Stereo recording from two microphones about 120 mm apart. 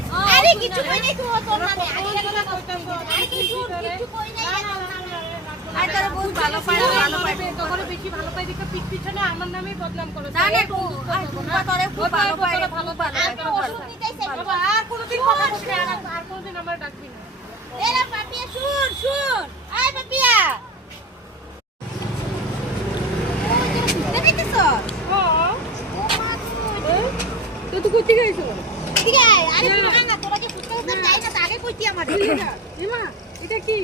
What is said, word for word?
আরে কিছু কই নাই তো তোর নামে আগে কথা কইতাম তো আরে কিছু কিছু কই নাই আর তোর বহুত ভালো পায় ভালো পায় তো করে বেশি ভালো পায় দিকে পিছ পিছনে আমার নামেই বদনাম করে জানে তো আর টুম্পা তোরে খুব ভালো পায় ভালো পায় আমি ওষুধ নিতেইছি বাবা আর কোনদিন কথা বলবি না আর কোনদিন আমার ডাকবি না এরা পাপিয়া শুন শুন আই পাপিয়া দেখি তো হ্যাঁ ও মা তুই তো কইতে গেছিস ঠিক আছে আরে না তোরা কি ফুটবল খেলতে যাই না আগে কইতি আমারে ইমা এটা কি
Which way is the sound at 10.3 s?
Centre (ahead or behind).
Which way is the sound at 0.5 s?
15° right (ahead or behind).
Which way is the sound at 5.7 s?
Centre (ahead or behind).